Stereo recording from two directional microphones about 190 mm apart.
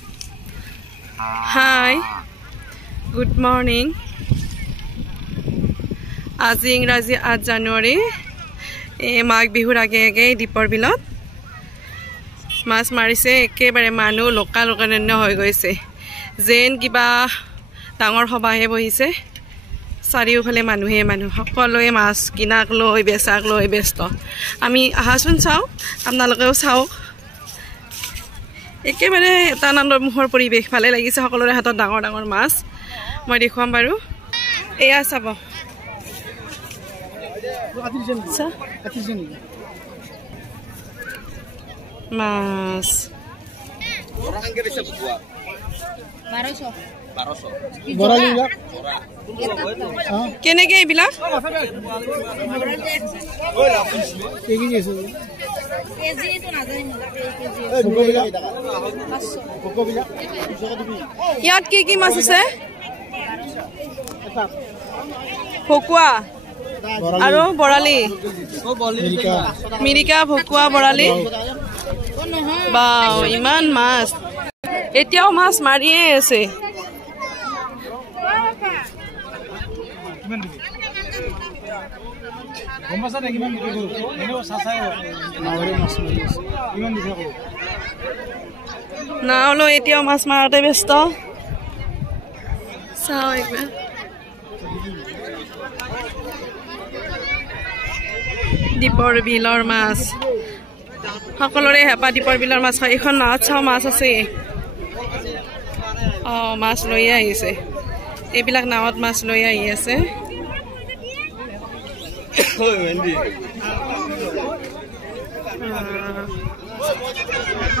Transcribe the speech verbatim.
Hi, good morning. আজি ইংৰাজী আঠ জানুৱাৰী এই মাঘ বিহুৰ আগে আগে দীপৰ বিলত মাছ মাৰিছে একেবাৰে মানুহ লোকা লোকানন্য হৈ গৈছে যেন কিবা ডাঙৰ সভাহে বহিছে চাৰিওফালে মানুহে মানুহ সকলোৱে মাছ কিনাক লৈ বেচাক লৈ ব্যস্ত আমি আহাচোন চাওঁ আপোনালোকেও চাওক একেবাৰে এটা আনন্দৰ মুখৰ পৰিৱেশ ভালে লাগিছে সকলোৰে হাতত ডাঙৰ ডাঙৰ মাছ মই দেখুৱাম বাৰু এয়া চাব Mas orang angger bisa berdua baroso baroso borali ya kene ke bila kegi jesu kegi itu na jani eh koko bila koko bila yat ki ki mas ase kokua আৰু বৰালি মিৰিকা ভকুৱা বৰালি বাও ইমান মাছ এতিয়াও মাছ মাৰিয়ে আছে গমছা নে কিমান দিবি এনে সাসাই নাওৰে মাছ মাৰি আছে কিমান দিছে কো নাওলো এতিয়াও মাছ মাৰতে ব্যস্ত চাও একবাৰ দীপৰ বিলৰ মাছ সকলোৰে হেপা দীপৰ বিলৰ মাছ খাই এখন নাও চাও মাছ আছে অ মাছ লৈ আহিছে এইবিলাক নাৱত মাছ লৈ আহি আছে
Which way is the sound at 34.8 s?
Centre (ahead or behind).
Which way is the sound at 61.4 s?
5° left (ahead or behind).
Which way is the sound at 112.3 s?
45° left (ahead or behind).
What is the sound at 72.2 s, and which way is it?
Speech, 55° left (ahead or behind).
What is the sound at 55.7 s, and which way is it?
Speech, 50° right (ahead or behind).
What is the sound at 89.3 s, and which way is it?
Speech, centre (ahead or behind).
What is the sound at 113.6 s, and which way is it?
Chatter, 40° left (ahead or behind).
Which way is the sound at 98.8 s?
5° left (ahead or behind).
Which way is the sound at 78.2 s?
55° left (ahead or behind).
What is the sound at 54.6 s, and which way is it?
Speech, 55° left (ahead or behind).